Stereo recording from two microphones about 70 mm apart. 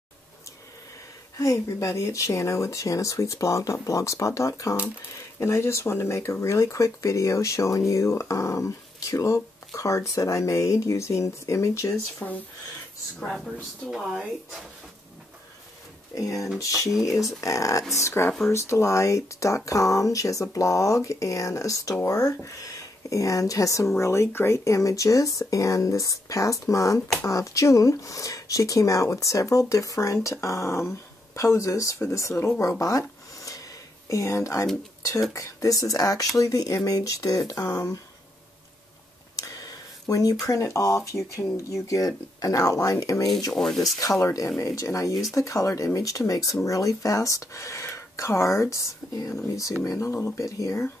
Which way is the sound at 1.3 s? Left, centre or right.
Left.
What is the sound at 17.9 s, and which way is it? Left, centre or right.
Speech, left.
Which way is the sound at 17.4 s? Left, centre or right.
Left.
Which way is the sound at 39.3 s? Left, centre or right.
Left.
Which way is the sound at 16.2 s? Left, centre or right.
Left.